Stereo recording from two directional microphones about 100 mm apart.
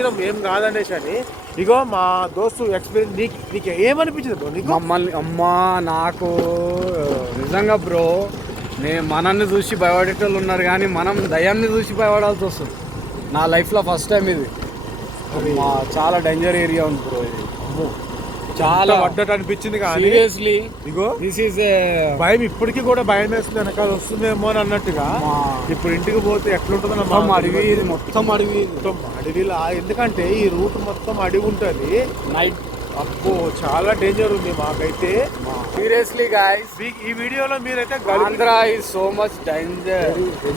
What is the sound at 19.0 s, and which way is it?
Speech, centre (ahead or behind).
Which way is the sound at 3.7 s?
Centre (ahead or behind).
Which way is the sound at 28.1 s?
50° right (ahead or behind).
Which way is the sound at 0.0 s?
5° left (ahead or behind).